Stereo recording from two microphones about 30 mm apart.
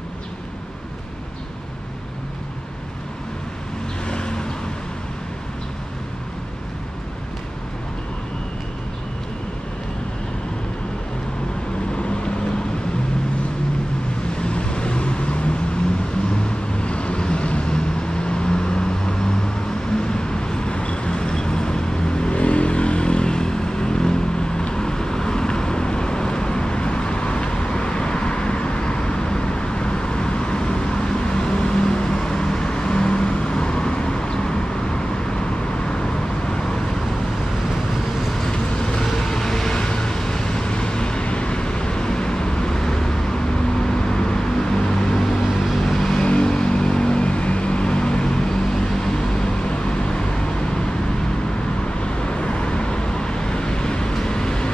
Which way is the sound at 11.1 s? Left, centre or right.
Left.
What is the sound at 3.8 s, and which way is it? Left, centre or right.
Vehicle, left.